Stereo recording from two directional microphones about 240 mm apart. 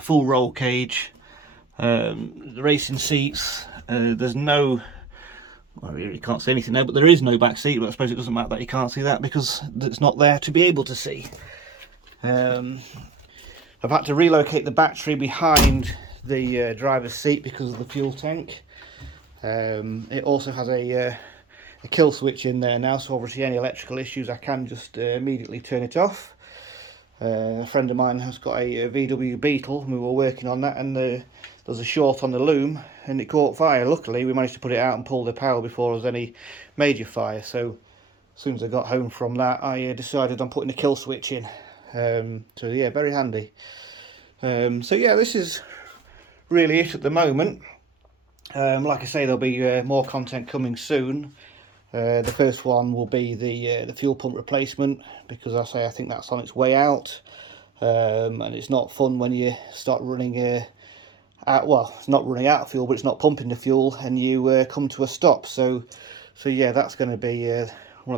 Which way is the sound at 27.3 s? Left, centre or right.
Centre.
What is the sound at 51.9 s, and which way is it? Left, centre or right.
Speech, centre.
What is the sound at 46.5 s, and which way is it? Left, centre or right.
Speech, centre.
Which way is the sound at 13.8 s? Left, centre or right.
Centre.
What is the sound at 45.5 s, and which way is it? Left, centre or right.
Whispering, centre.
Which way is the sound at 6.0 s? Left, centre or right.
Centre.